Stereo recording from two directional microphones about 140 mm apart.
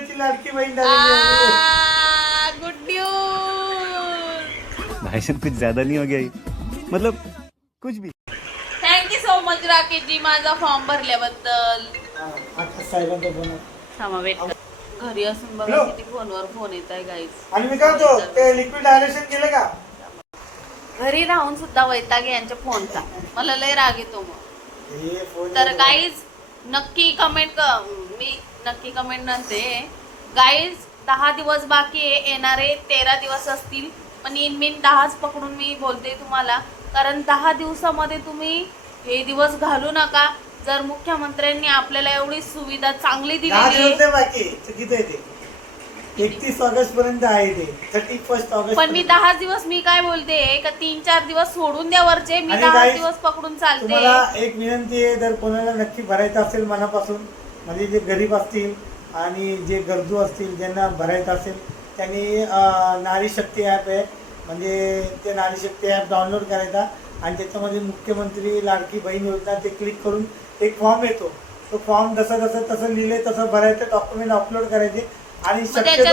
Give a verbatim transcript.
लाडकी बहन good news. भाई साहब कुछ ज्यादा नहीं हो गया, मतलब कुछ भी। Thank you so much Rakesh ji माझा फॉर्म भरल्याबद्दल। आता साहेबांचा फोन थांबा वेट कर, घरी असून बघा किती फोनवर फोन येत आहे गाईज। आणि मी काय तो ते लिक्विड डायलेशन केलं का? घरी राहून सुद्धा वैताग यांच्या फोनचा, मला लय राग येतो मग। तर गाईज नक्की कमेंट कर, मी नक्की कमेंट नसते गाईज। दहा दिवस बाकी आहे, येणारे तेरा दिवस असतील, पण इन मीन दहाच पकडून मी बोलते तुम्हाला, कारण दहा दिवसामध्ये तुम्ही हे दिवस घालू नका। जर मुख्यमंत्र्यांनी आपल्याला एवढी सुविधा चांगली दिली एकतीस ऑगस्ट पर्यंत आहे ते, थर्टी फर्स्ट ऑगस्ट, पण मी दहा दिवस मी काय बोलते का तीन चार दिवस सोडून द्या वरचे, मी दहा दिवस पकडून चालते। तुम्हाला एक विनंती आहे, जर कोणाला नक्की भरायचं असेल मनापासून, म्हणजे जे गरीब असतील आणि जे गरजू असतील ज्यांना भरायचं असेल त्यांनी नारी शक्ती ॲप आहे, म्हणजे ते नारी शक्ती ॲप डाउनलोड करायचा आणि त्याच्यामध्ये मुख्यमंत्री लाडकी बहीण योजना ते क्लिक करून एक फॉर्म येतो, तो फॉर्म जसं जसं तसं लिहिले तसं भरायचं, डॉक्युमेंट अपलोड करायचे आणि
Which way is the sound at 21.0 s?
15° left (ahead or behind).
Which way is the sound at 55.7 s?
20° left (ahead or behind).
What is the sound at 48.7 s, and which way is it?
A woman's voice, 5° left (ahead or behind).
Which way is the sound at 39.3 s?
30° right (ahead or behind).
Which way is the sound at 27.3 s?
5° left (ahead or behind).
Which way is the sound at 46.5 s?
20° left (ahead or behind).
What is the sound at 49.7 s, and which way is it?
A woman's voice, 30° right (ahead or behind).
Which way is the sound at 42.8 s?
Centre (ahead or behind).